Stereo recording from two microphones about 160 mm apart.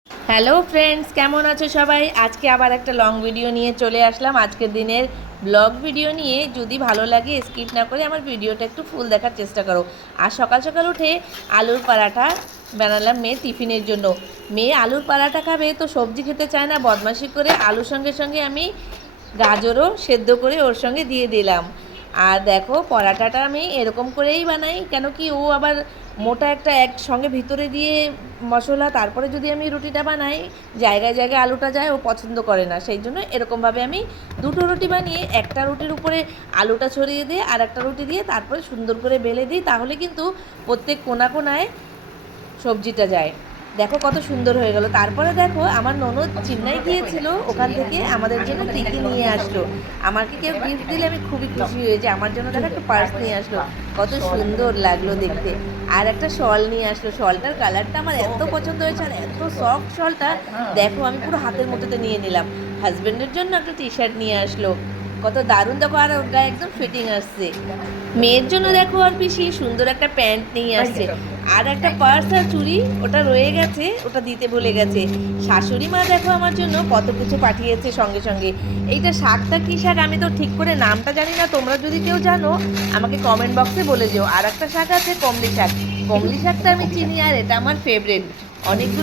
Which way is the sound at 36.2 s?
40° right (ahead or behind).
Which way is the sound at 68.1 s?
45° right (ahead or behind).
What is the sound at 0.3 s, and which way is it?
A woman's voice, 50° right (ahead or behind).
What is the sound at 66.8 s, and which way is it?
A woman's voice, 30° right (ahead or behind).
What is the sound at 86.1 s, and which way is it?
A woman's voice, 20° right (ahead or behind).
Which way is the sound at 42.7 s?
30° right (ahead or behind).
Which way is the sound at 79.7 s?
15° right (ahead or behind).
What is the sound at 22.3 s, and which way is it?
A woman's voice, 35° right (ahead or behind).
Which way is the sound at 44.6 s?
35° right (ahead or behind).